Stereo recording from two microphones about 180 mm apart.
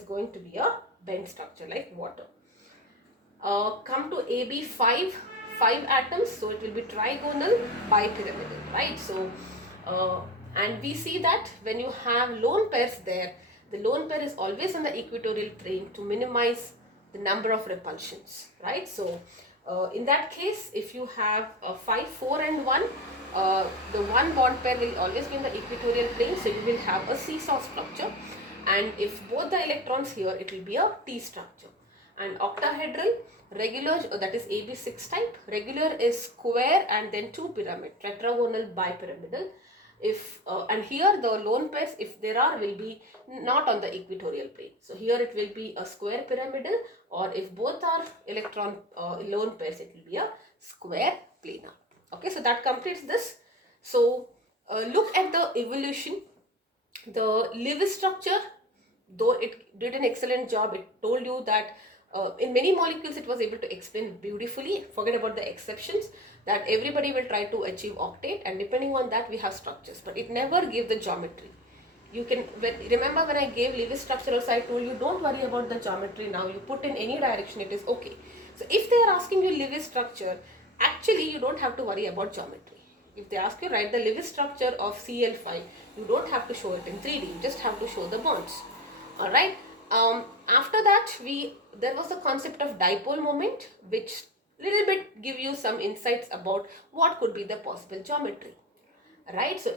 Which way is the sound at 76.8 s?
45° right (ahead or behind).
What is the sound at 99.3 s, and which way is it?
A woman's voice, 45° right (ahead or behind).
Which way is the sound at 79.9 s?
45° right (ahead or behind).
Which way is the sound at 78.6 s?
50° right (ahead or behind).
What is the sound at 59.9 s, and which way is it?
Speech, 50° right (ahead or behind).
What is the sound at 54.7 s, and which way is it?
Speech, 50° right (ahead or behind).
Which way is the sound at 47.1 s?
50° right (ahead or behind).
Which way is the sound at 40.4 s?
45° right (ahead or behind).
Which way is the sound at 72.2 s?
50° right (ahead or behind).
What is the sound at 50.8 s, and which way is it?
Speech, 55° right (ahead or behind).